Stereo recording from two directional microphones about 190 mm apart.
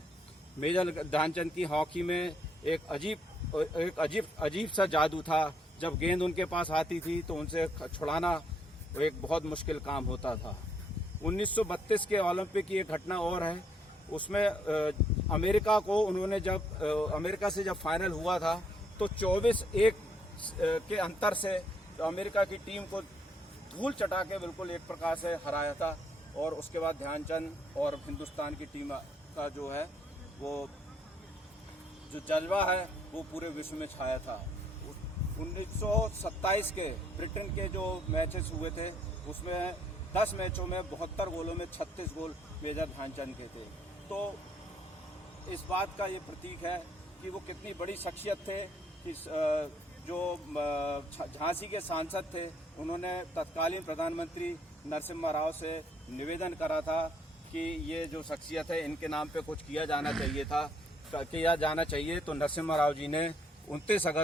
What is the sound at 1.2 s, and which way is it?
Speech, 5° left (ahead or behind).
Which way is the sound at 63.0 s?
30° left (ahead or behind).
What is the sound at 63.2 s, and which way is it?
Speech, 10° left (ahead or behind).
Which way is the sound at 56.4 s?
10° left (ahead or behind).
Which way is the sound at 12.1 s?
10° left (ahead or behind).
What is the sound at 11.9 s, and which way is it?
Speech, 25° left (ahead or behind).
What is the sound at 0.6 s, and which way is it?
Speech, 30° left (ahead or behind).